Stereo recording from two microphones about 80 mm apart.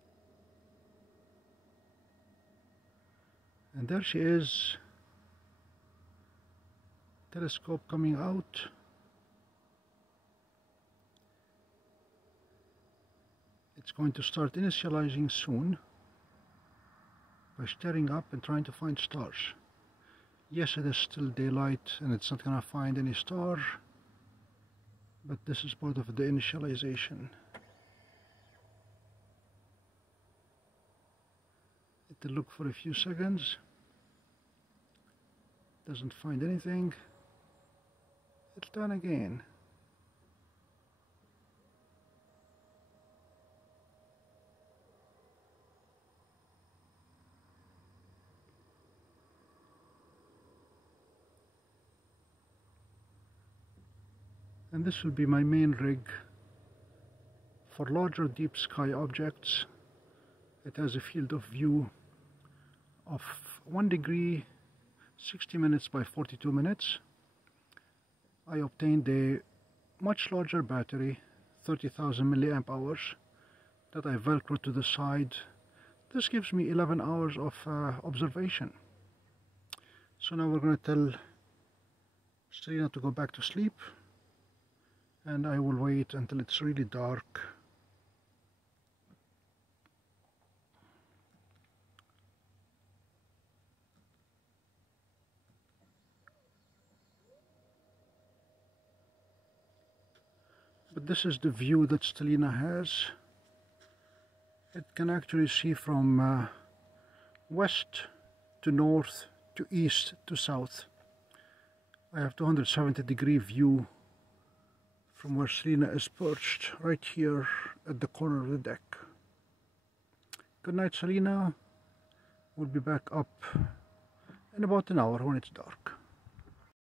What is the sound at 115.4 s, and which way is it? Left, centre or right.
A man's voice, left.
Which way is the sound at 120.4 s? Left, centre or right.
Centre.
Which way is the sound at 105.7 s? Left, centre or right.
Centre.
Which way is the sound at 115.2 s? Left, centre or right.
Centre.